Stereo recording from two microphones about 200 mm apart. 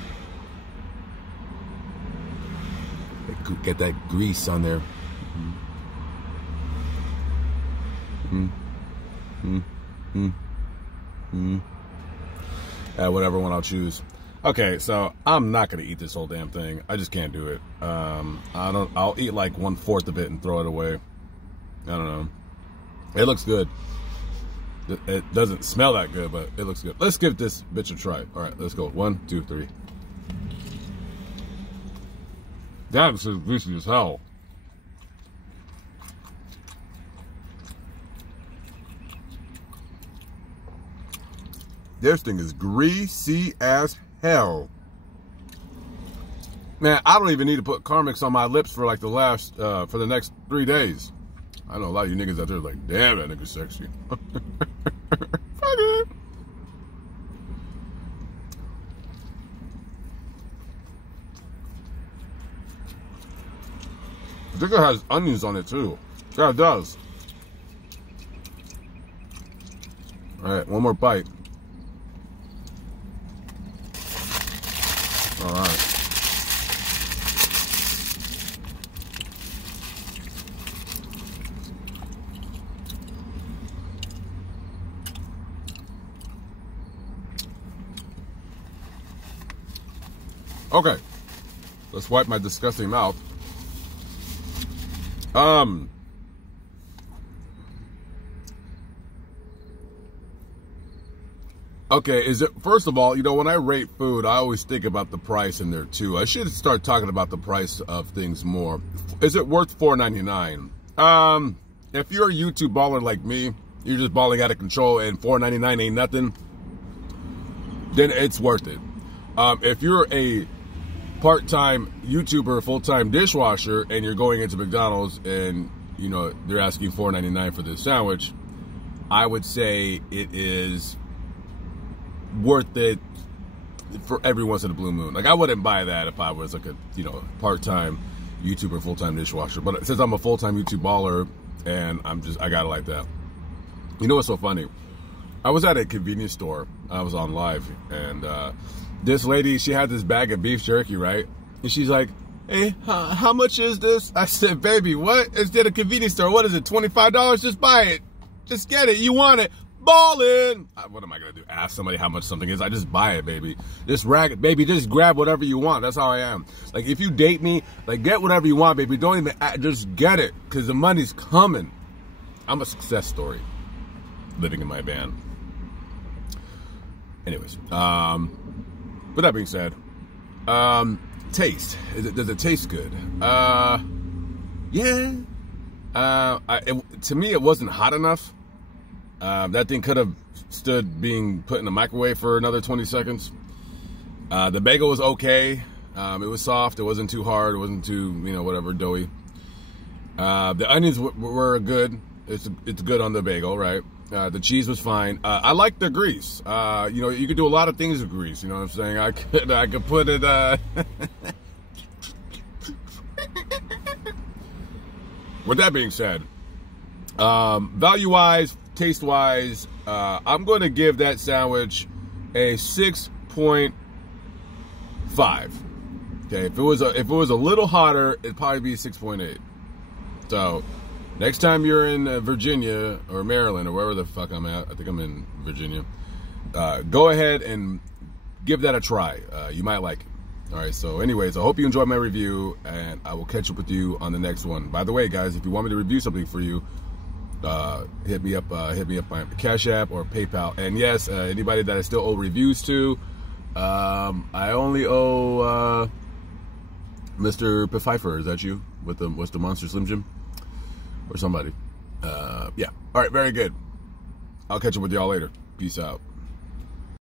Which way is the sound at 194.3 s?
25° right (ahead or behind).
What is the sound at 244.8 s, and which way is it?
Speech, 20° right (ahead or behind).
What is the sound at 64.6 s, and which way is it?
A man's voice, 15° right (ahead or behind).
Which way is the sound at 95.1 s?
15° right (ahead or behind).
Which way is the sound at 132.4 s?
20° right (ahead or behind).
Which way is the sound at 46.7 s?
20° right (ahead or behind).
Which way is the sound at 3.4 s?
20° right (ahead or behind).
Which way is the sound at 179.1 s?
20° right (ahead or behind).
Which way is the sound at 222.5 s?
20° right (ahead or behind).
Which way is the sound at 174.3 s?
20° right (ahead or behind).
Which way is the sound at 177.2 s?
20° right (ahead or behind).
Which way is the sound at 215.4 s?
25° right (ahead or behind).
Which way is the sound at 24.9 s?
20° right (ahead or behind).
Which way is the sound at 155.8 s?
20° right (ahead or behind).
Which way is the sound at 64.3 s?
35° right (ahead or behind).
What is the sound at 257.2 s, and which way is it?
Speech, 15° right (ahead or behind).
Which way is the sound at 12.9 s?
20° right (ahead or behind).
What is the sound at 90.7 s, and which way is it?
Speech, 20° right (ahead or behind).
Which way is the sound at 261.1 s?
15° right (ahead or behind).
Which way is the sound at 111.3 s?
20° right (ahead or behind).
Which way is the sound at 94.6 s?
15° right (ahead or behind).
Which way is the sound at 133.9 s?
20° right (ahead or behind).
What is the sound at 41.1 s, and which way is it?
Speech, 20° right (ahead or behind).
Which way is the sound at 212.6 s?
20° right (ahead or behind).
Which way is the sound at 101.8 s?
20° right (ahead or behind).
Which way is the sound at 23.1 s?
20° right (ahead or behind).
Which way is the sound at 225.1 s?
20° right (ahead or behind).